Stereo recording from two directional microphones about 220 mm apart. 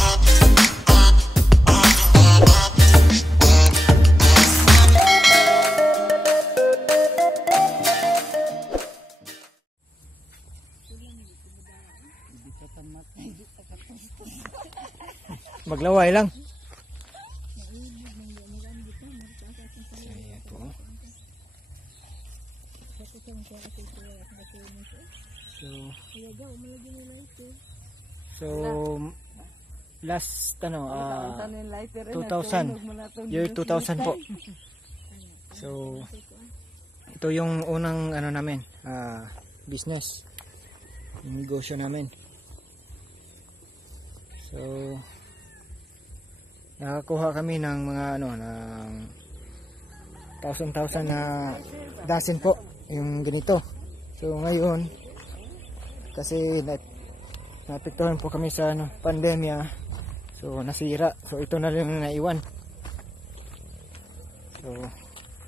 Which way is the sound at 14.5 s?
30° right (ahead or behind).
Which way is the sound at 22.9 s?
30° right (ahead or behind).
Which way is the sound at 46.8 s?
10° right (ahead or behind).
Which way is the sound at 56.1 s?
15° left (ahead or behind).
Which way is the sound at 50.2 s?
5° left (ahead or behind).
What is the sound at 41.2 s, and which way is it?
Speech, 30° right (ahead or behind).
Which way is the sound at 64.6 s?
10° left (ahead or behind).